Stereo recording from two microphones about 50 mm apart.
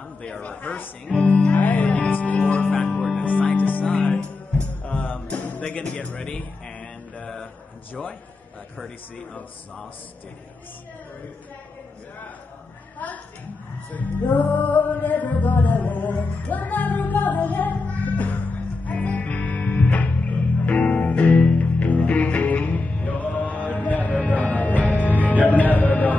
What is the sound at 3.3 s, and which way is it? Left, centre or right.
Music, left.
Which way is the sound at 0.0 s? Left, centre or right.
Left.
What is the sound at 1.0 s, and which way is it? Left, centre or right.
Music, left.